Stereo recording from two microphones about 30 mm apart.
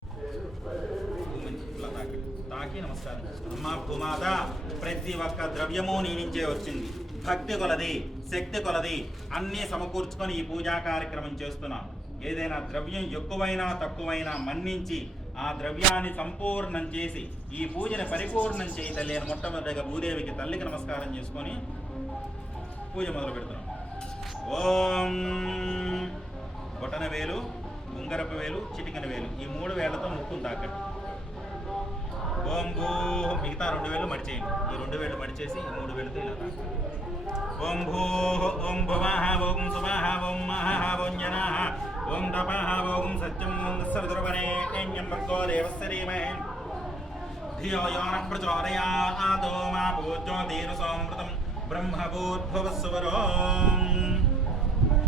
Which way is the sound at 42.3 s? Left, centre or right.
Left.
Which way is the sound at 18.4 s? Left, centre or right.
Left.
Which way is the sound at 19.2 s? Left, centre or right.
Left.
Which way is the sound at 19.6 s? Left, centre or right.
Left.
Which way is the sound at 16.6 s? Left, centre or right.
Left.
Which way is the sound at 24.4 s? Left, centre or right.
Centre.